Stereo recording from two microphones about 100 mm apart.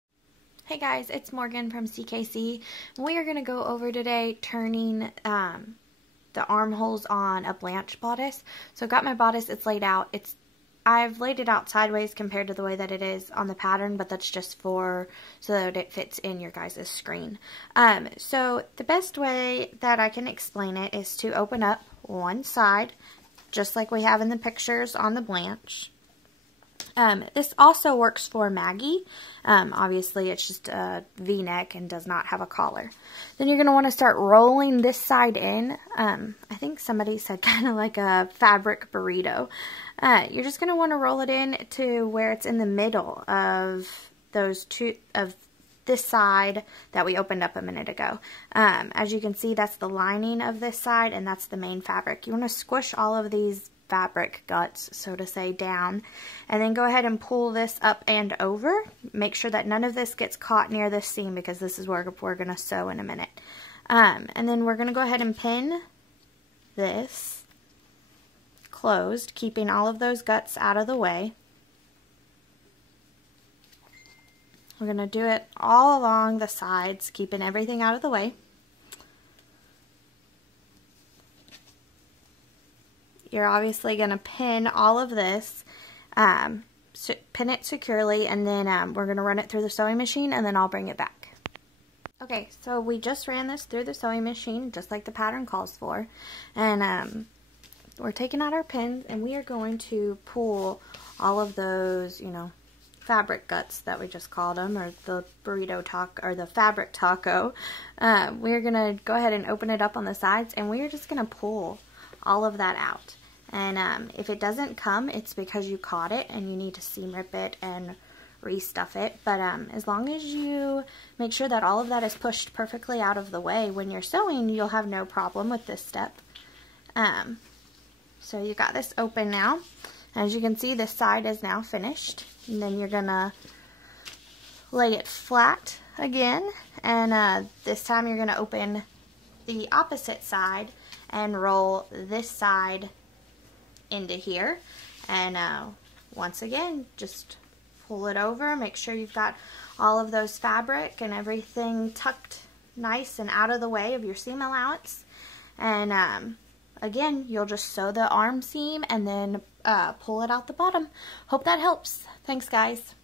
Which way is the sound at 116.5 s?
35° left (ahead or behind).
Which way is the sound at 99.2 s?
50° left (ahead or behind).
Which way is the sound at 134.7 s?
40° left (ahead or behind).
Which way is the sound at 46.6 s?
35° left (ahead or behind).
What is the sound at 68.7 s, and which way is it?
Speech, 55° left (ahead or behind).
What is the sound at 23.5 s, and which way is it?
Speech, 40° left (ahead or behind).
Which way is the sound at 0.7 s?
35° left (ahead or behind).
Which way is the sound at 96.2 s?
40° left (ahead or behind).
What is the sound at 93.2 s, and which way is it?
A woman's voice, 45° left (ahead or behind).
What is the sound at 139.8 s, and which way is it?
A woman's voice, 40° left (ahead or behind).